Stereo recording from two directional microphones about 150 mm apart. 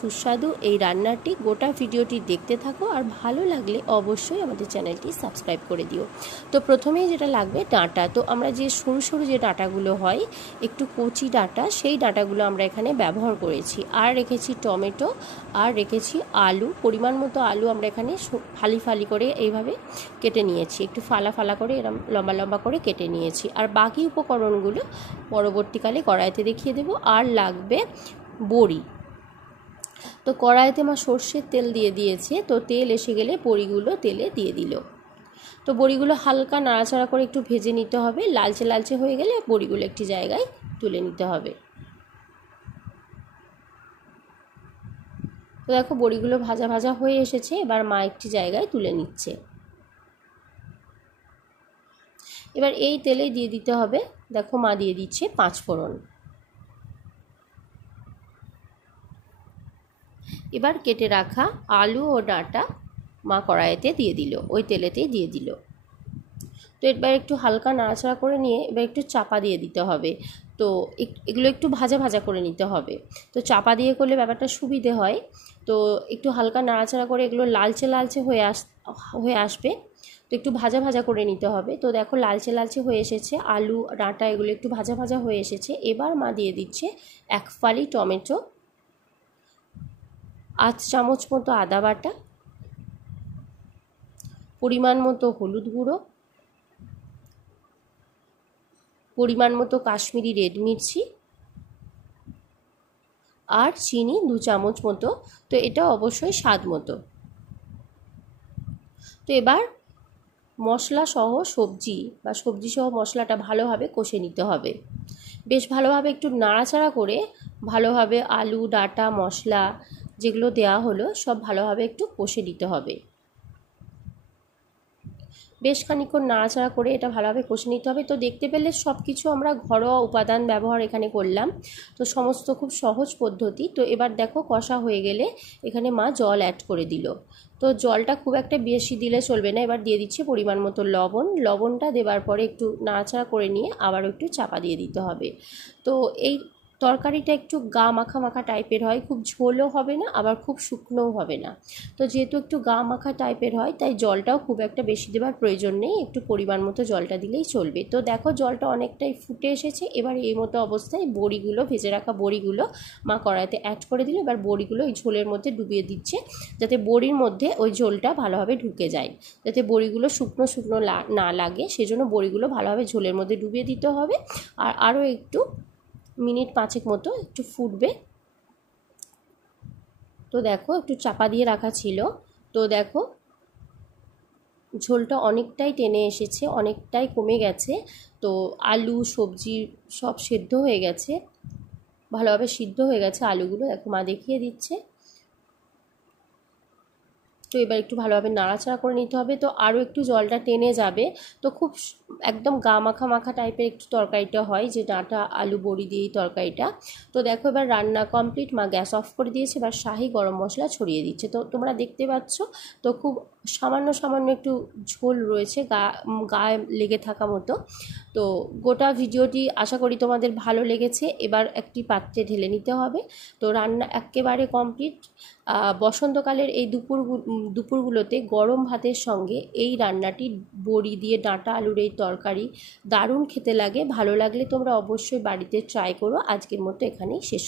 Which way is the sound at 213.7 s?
35° right (ahead or behind).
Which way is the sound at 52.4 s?
35° right (ahead or behind).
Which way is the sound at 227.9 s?
40° right (ahead or behind).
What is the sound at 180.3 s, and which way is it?
Speech, 40° right (ahead or behind).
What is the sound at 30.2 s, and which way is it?
A woman's voice, 35° right (ahead or behind).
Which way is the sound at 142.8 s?
40° right (ahead or behind).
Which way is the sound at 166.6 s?
40° right (ahead or behind).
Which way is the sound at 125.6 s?
40° right (ahead or behind).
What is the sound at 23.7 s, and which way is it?
A woman's voice, 40° right (ahead or behind).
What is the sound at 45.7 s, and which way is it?
A woman's voice, 35° right (ahead or behind).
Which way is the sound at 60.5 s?
75° right (ahead or behind).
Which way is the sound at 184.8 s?
35° right (ahead or behind).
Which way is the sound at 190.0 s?
35° right (ahead or behind).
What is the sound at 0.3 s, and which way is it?
A woman's voice, 45° right (ahead or behind).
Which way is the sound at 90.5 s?
50° right (ahead or behind).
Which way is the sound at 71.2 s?
45° right (ahead or behind).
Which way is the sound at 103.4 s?
45° right (ahead or behind).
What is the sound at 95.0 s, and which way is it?
Speech, 40° right (ahead or behind).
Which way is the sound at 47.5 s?
35° right (ahead or behind).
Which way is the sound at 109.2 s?
45° right (ahead or behind).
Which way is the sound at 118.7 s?
45° right (ahead or behind).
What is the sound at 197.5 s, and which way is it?
Speech, 35° right (ahead or behind).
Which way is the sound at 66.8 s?
45° right (ahead or behind).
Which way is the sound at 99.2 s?
45° right (ahead or behind).